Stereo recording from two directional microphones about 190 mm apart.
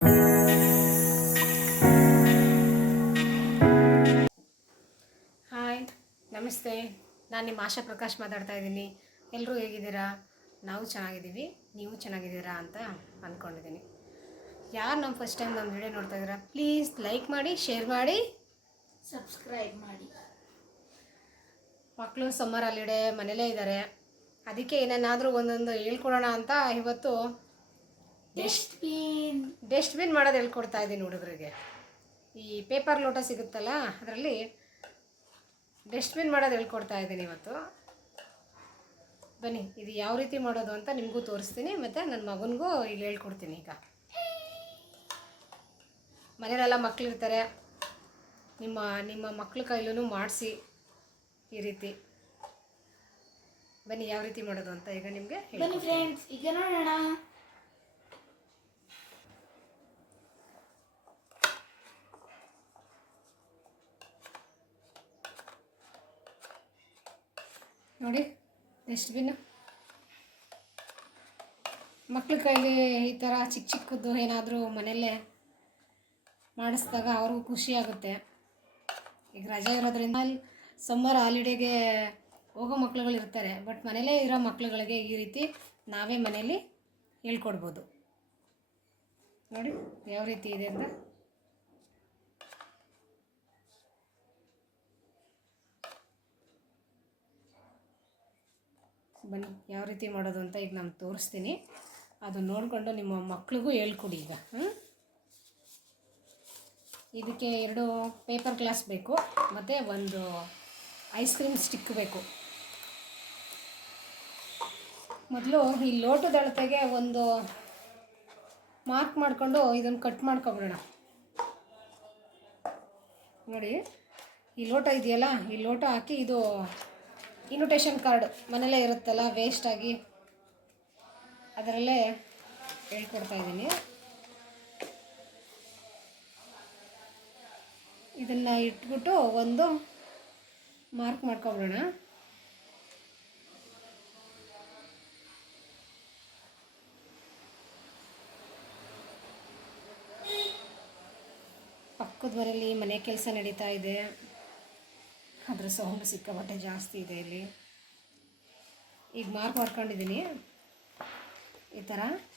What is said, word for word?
Hi, ನಮಸ್ತೆ. ನಾನು ನಿಮ್ಮ ಆಶಾ ಪ್ರಕಾಶ್ ಮಾತಾಡ್ತಾ ಇದ್ದೀನಿ. ಎಲ್ಲರೂ ಹೇಗಿದ್ದೀರಾ? ನಾವು ಚೆನ್ನಾಗಿದ್ದೀವಿ, ನೀವು ಚೆನ್ನಾಗಿದ್ದೀರಾ ಅಂತ ಅಂದ್ಕೊಂಡಿದ್ದೀನಿ. ಯಾರು ನಮ್ಮ ಫಸ್ಟ್ ಟೈಮ್ ನಮ್ಮ ವಿಡಿಯೋ ನೋಡ್ತಾ ಇದ್ದೀರಾ, ಪ್ಲೀಸ್ ಲೈಕ್ ಮಾಡಿ, ಶೇರ್ ಮಾಡಿ, ಸಬ್ಸ್ಕ್ರೈಬ್ ಮಾಡಿ. ಮಕ್ಕಳು ಸಮ್ಮರ್ ಹಾಲಿಡೇ ಮನೇಲೇ ಇದ್ದಾರೆ, ಅದಕ್ಕೆ ಏನೇನಾದರೂ ಒಂದೊಂದು ಹೇಳ್ಕೊಡೋಣ ಅಂತ ಇವತ್ತು ಡಸ್ಟ್ಬಿನ್ ಡಸ್ಟ್ಬಿನ್ ಮಾಡೋದು ಹೇಳ್ಕೊಡ್ತಾ ಇದ್ದೀನಿ ಹುಡುಗರಿಗೆ. ಈ ಪೇಪರ್ ಲೋಟ ಸಿಗುತ್ತಲ್ಲ, ಅದರಲ್ಲಿ ಡಸ್ಟ್ಬಿನ್ ಮಾಡೋದು ಹೇಳ್ಕೊಡ್ತಾ ಇದ್ದೀನಿ ಇವತ್ತು. ಬನ್ನಿ, ಇದು ಯಾವ ರೀತಿ ಮಾಡೋದು ಅಂತ ನಿಮಗೂ ತೋರಿಸ್ತೀನಿ, ಮತ್ತು ನನ್ನ ಮಗನಿಗೂ ಈಗ ಹೇಳ್ಕೊಡ್ತೀನಿ. ಈಗ ಮನೇಲೆಲ್ಲ ಮಕ್ಕಳಿರ್ತಾರೆ, ನಿಮ್ಮ ನಿಮ್ಮ ಮಕ್ಕಳ ಕೈಲೂ ಮಾಡಿಸಿ ಈ ರೀತಿ. ಬನ್ನಿ ಯಾವ ರೀತಿ ಮಾಡೋದು ಅಂತ ಈಗ ನಿಮಗೆ ಬನ್ನಿ ಫ್ರೆಂಡ್ಸ್, ಈಗ ನೋಡೋಣ. ನೋಡಿ, ಡಸ್ಟ್ಬಿನ್ ಮಕ್ಕಳ ಕೈಲಿ ಈ ಥರ ಚಿಕ್ಕ ಚಿಕ್ಕದ್ದು ಏನಾದರೂ ಮನೆಯಲ್ಲೇ ಮಾಡಿಸಿದಾಗ ಅವ್ರಿಗೂ ಖುಷಿಯಾಗುತ್ತೆ. ಈಗ ರಜೆ ಇರೋದ್ರಿಂದ ಸಮ್ಮರ್ ಹಾಲಿಡೇಗೆ ಹೋಗೋ ಮಕ್ಳುಗಳು ಇರ್ತಾರೆ, ಬಟ್ ಮನೇಲೇ ಇರೋ ಮಕ್ಳುಗಳಿಗೆ ಈ ರೀತಿ ನಾವೇ ಮನೇಲಿ ಹೇಳ್ಕೊಡ್ಬೋದು. ನೋಡಿ ಯಾವ ರೀತಿ ಇದೆ ಅಂತ. ಬನ್ನಿ ಯಾವ ರೀತಿ ಮಾಡೋದು ಅಂತ ಈಗ ನಾನು ತೋರಿಸ್ತೀನಿ. ಅದು ನೋಡಿಕೊಂಡು ನಿಮ್ಮ ಮಕ್ಳಿಗೂ ಹೇಳ್ಕೊಡಿ. ಈಗ ಹ್ಞೂ ಇದಕ್ಕೆ ಎರಡು ಪೇಪರ್ ಗ್ಲಾಸ್ ಬೇಕು, ಮತ್ತು ಒಂದು ಐಸ್ ಕ್ರೀಮ್ ಸ್ಟಿಕ್ ಬೇಕು. ಮೊದಲು ಈ ಲೋಟದ ಅಳತೆಗೆ ಒಂದು ಮಾರ್ಕ್ ಮಾಡಿಕೊಂಡು ಇದನ್ನು ಕಟ್ ಮಾಡ್ಕೊಬಿಡೋಣ. ನೋಡಿ, ಈ ಲೋಟ ಇದೆಯಲ್ಲ, ಈ ಲೋಟ ಹಾಕಿ, ಇದು ಇನ್ವಿಟೇಷನ್ ಕಾರ್ಡ್ ಮನೇಲೇ ಇರುತ್ತಲ್ಲ ವೇಸ್ಟಾಗಿ, ಅದರಲ್ಲೇ ಹೇಳ್ಕೊಡ್ತಾಯಿದ್ದೀನಿ. ಇದನ್ನು ಇಟ್ಬಿಟ್ಟು ಒಂದು ಮಾರ್ಕ್ ಮಾಡ್ಕೊಬಿಡೋಣ. ಪಕ್ಕದ ಮನೆಯಲ್ಲಿ ಮನೆ ಕೆಲಸ ನಡೀತಾ ಇದೆ, ಅದ್ರ ಸೌಂಡ್ ಸಿಕ್ಕಾಪಟ್ಟೆ ಜಾಸ್ತಿ ಇದೆ ಇಲ್ಲಿ. ಈಗ ಮಾರ್ಕ್ ಮಾಡ್ಕೊಂಡಿದ್ದೀನಿ ಈ ಥರ.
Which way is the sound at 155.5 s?
30° right (ahead or behind).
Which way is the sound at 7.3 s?
Centre (ahead or behind).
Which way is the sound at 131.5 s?
30° right (ahead or behind).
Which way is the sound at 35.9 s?
5° right (ahead or behind).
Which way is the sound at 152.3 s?
35° right (ahead or behind).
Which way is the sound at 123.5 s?
30° right (ahead or behind).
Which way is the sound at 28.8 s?
25° left (ahead or behind).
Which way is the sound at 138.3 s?
35° right (ahead or behind).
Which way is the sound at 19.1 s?
20° left (ahead or behind).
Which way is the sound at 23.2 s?
5° right (ahead or behind).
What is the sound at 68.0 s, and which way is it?
A woman's voice, 30° right (ahead or behind).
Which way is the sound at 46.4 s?
5° right (ahead or behind).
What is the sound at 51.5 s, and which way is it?
Speech, 5° right (ahead or behind).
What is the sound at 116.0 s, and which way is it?
A woman's voice, 30° right (ahead or behind).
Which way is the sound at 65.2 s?
5° left (ahead or behind).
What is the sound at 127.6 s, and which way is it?
A woman's voice, 25° right (ahead or behind).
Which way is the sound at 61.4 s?
5° left (ahead or behind).